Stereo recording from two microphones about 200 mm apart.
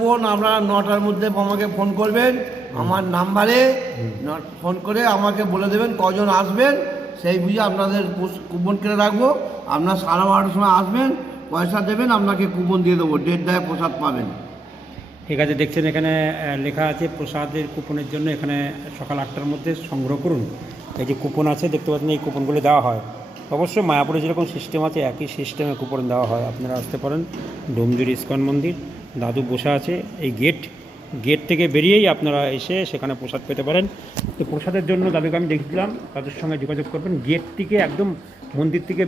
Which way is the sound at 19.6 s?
10° right (ahead or behind).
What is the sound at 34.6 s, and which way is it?
A man's voice, 5° left (ahead or behind).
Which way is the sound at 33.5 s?
20° left (ahead or behind).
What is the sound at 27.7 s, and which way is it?
A man's voice, centre (ahead or behind).